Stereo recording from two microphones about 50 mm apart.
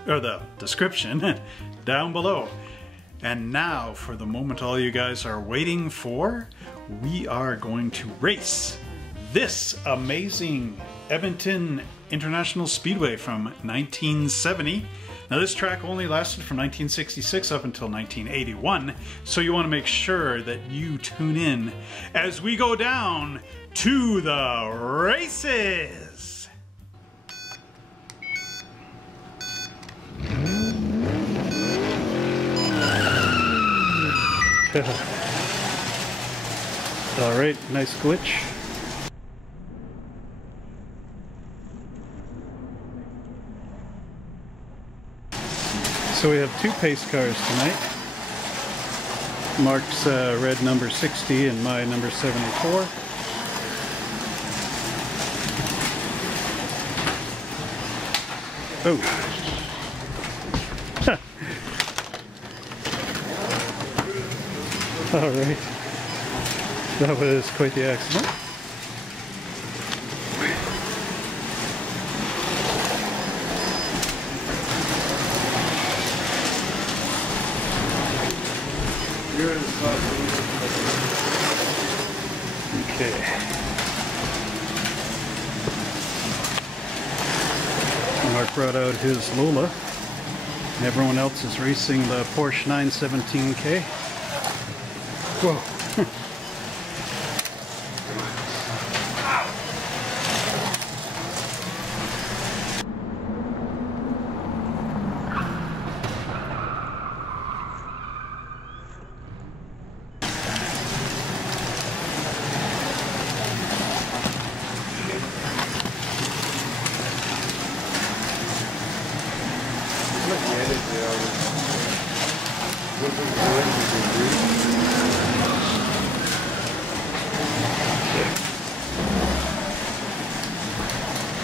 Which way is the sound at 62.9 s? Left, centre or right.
Centre.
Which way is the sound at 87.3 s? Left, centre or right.
Centre.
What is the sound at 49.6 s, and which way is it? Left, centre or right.
Speech, centre.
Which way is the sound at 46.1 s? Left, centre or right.
Centre.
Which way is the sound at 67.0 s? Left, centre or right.
Centre.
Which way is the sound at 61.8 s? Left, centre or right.
Centre.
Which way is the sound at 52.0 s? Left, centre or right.
Centre.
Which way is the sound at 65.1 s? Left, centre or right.
Centre.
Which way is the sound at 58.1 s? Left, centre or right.
Centre.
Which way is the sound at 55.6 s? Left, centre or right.
Left.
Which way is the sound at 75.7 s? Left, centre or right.
Centre.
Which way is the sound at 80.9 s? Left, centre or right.
Centre.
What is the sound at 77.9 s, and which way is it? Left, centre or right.
Rain, left.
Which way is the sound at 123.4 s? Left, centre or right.
Right.